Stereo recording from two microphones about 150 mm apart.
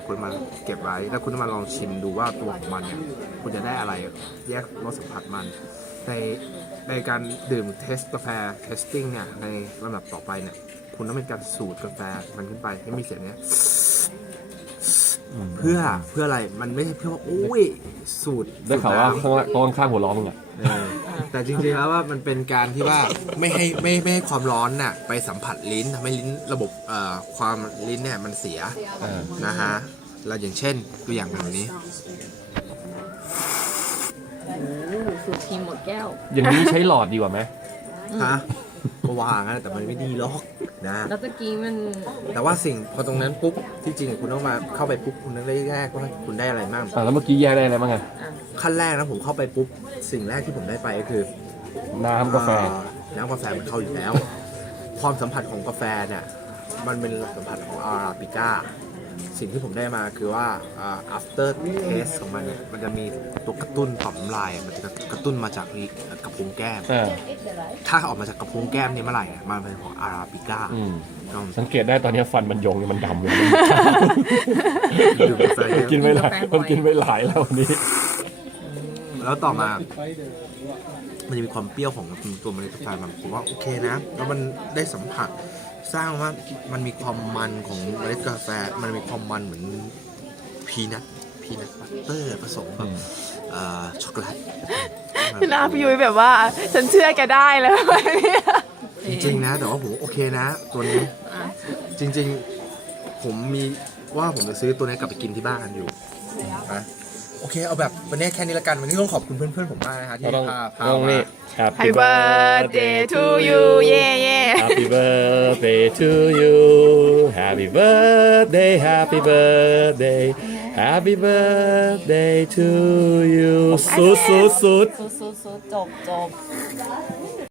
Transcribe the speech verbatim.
คุณมาเก็บไว้แล้วคุณมาลองชิมดูว่าตัวของมันเนี่ยคุณจะได้อะไรแยกรสสัมผัสมันในในการดื่มเทสกาแฟเทสติ้งเนี่ยในลำดับต่อไปเนี่ยคุณต้องเป็นการสูดกาแฟมันขึ้นไปให้มีเสียงเนี้ยเพื่อเพื่ออะไรมันไม่ใช่เพื่อว่าโอ้ยสูตรได้ข่าวว่าข้างข้างหัวร้อนมึงอ่ะแต่จริงๆแล้วว่ามันเป็นการที่ว่าไม่ให้ไม่ไม่ให้ความร้อนน่ะไปสัมผัสลิ้นทำให้ลิ้นระบบเอ่อความลิ้นเนี่ยมันเสียนะฮะเราอย่างเช่นตัวอย่างแบบนี้สูตรทีหมดแก้วอย่างนี้ใช้หลอดดีกว่าไหมฮะก็วางนะแต่มันไม่ดีหรอกนะแล้วตะกี้มันแต่ว่าสิ่งพอตรงนั้นปุ๊บที่จริงคุณต้องมาเข้าไปปุ๊บคุณต้องได้แรกว่าคุณได้อะไรบ้างแล้วเมื่อกี้แยกได้อะไรบ้างไงขั้นแรกนะผมเข้าไปปุ๊บสิ่งแรกที่ผมได้ไปก็คือน้ำกาแฟน้ำกาแฟมันเข้าอยู่แล้วความสัมผัสของกาแฟเนี่ยมันเป็นสัมผัสของอาราบิก้าสิ่งที่ผมได้มาคือว่า after taste ของมันเนี่ยมันจะมีตัวกระตุ้นต่อมน้ำลายมันจะกระตุ้นมาจากกระพุ้งแก้มถ้าออกมาจากกระพุ้งแก้มนี่เมื่อไหร่มันเป็นของอาราบิก้าสังเกตได้ตอนนี้ฟันมันยงมันดำเลยกินไม่หลายมันกินไม่หลายแล้ววันนี้แล้วต่อมามันจะมีความเปรี้ยวของตัวเมล็ดกาแฟมันผมว่าโอเคนะแล้วมันได้สัมผัสสร้างว่ามันมีความมันของเมล็ดกาแฟมันมีความมันเหมือนพีนัทพีนัทบัตเตอร์ผสมกับช็อกโกแลตนะพี่ยุ้ยแบบว่าฉันเชื่อแกได้แล้วจริงๆนะแต่ว่าผมโอเคนะตัวนี้จริงๆผมมีว่าผมจะซื้อตัวนี้กลับไปกินที่บ้านอยู่นะโอเคเอาแบบวันนี้แค่นี้ละกันวันนี้ต้องขอบคุณเพื่อนๆผมมากนะคะที่พาพามา Happy birthday to you yeah yeah Happy birthday to you Happy birthday Happy birthday Happy birthday to you สุดสุดสุดสุดสุดจบจบ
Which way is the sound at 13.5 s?
20° left (ahead or behind).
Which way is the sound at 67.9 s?
20° left (ahead or behind).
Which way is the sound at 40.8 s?
20° left (ahead or behind).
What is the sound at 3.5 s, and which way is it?
Speech, 20° left (ahead or behind).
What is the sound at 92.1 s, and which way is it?
Speech, 20° left (ahead or behind).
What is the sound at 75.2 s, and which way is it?
Speech, 45° right (ahead or behind).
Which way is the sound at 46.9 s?
35° right (ahead or behind).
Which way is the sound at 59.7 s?
25° left (ahead or behind).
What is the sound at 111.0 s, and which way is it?
Dog, 65° right (ahead or behind).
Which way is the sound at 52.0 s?
35° right (ahead or behind).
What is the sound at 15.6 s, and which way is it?
Speech, 20° left (ahead or behind).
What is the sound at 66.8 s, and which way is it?
Speech, 65° right (ahead or behind).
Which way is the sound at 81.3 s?
20° left (ahead or behind).